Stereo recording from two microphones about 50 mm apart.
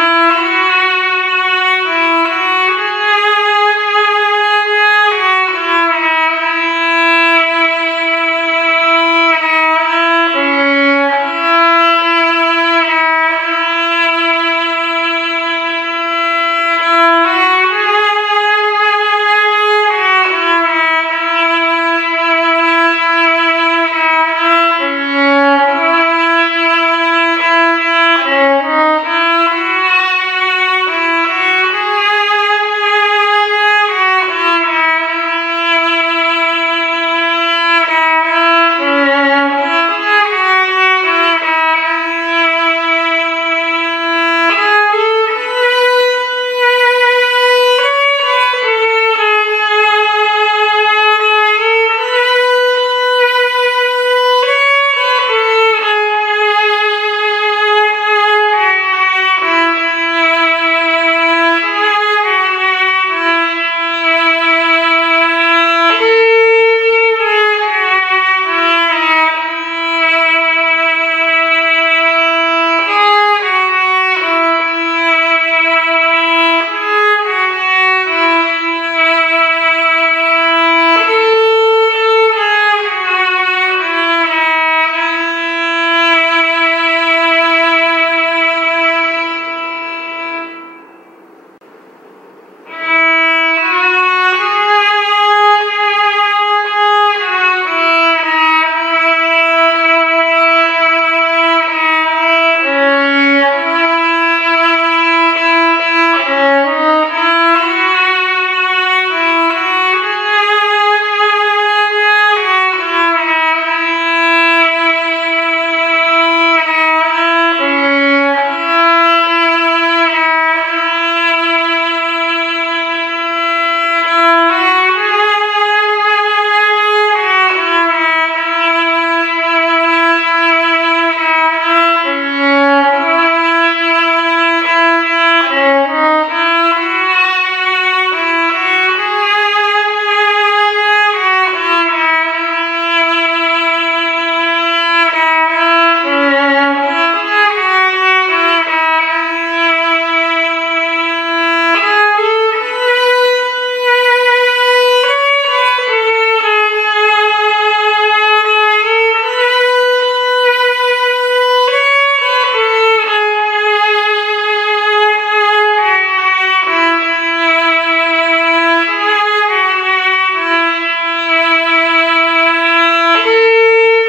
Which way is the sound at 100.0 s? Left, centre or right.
Centre.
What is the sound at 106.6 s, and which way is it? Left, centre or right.
Violin, left.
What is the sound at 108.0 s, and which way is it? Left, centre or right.
Violin, centre.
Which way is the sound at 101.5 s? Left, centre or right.
Left.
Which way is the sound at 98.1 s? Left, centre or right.
Centre.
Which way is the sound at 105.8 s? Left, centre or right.
Centre.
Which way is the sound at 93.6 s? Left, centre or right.
Centre.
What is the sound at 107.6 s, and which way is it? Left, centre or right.
Music, left.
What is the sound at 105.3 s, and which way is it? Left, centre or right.
Violin, centre.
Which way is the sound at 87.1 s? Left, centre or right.
Centre.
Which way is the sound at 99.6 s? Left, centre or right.
Left.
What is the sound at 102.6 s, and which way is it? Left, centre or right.
Music, left.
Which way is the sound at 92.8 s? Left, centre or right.
Left.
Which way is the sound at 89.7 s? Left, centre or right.
Left.